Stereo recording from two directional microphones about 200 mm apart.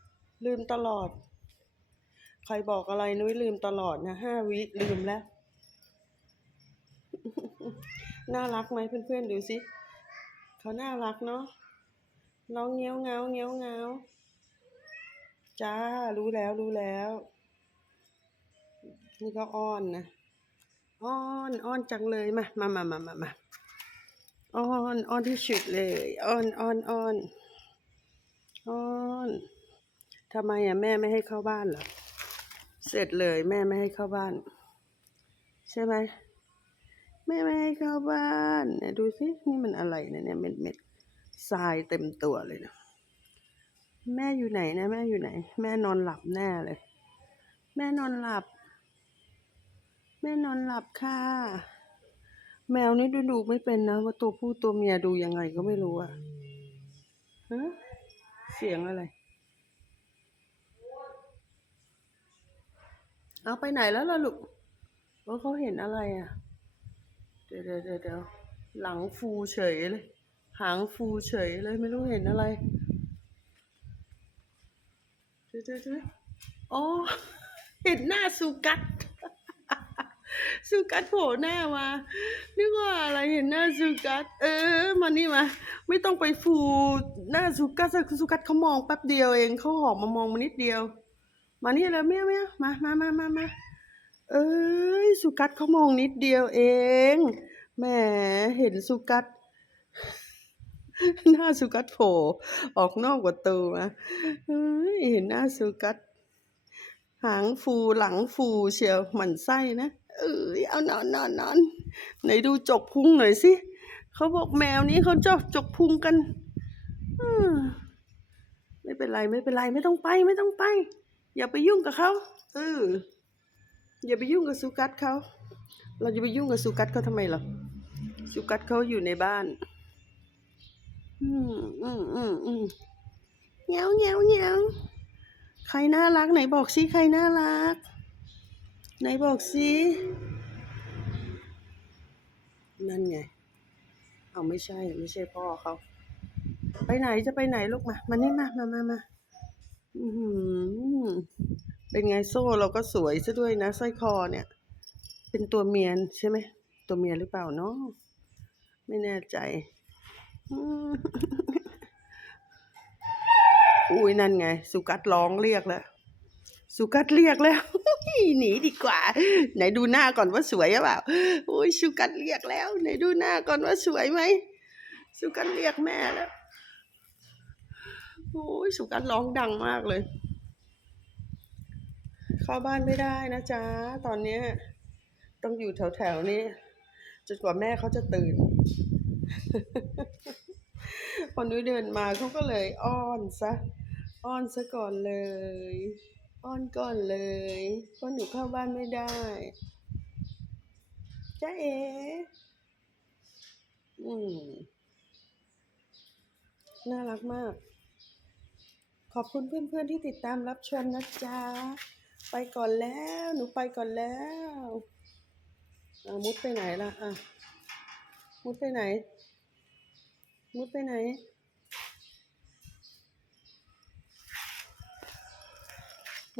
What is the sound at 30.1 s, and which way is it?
Speech, 5° left (ahead or behind).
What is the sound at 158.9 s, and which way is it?
Speech, 5° left (ahead or behind).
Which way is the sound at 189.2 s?
Centre (ahead or behind).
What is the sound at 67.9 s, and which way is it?
Speech, 10° left (ahead or behind).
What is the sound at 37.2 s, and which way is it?
Speech, 20° left (ahead or behind).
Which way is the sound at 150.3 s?
10° left (ahead or behind).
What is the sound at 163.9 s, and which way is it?
Speech, 10° left (ahead or behind).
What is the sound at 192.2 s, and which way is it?
Speech, centre (ahead or behind).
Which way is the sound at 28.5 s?
10° left (ahead or behind).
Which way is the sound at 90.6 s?
10° left (ahead or behind).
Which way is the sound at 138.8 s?
25° left (ahead or behind).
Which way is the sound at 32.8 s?
10° left (ahead or behind).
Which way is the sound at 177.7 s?
5° left (ahead or behind).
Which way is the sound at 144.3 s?
30° left (ahead or behind).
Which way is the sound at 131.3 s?
15° left (ahead or behind).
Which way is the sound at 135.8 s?
20° left (ahead or behind).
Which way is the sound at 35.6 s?
15° left (ahead or behind).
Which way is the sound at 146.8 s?
10° left (ahead or behind).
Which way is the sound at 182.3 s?
5° right (ahead or behind).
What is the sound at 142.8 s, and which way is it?
Speech, 40° left (ahead or behind).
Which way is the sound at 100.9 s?
20° left (ahead or behind).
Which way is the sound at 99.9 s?
20° left (ahead or behind).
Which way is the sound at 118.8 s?
10° left (ahead or behind).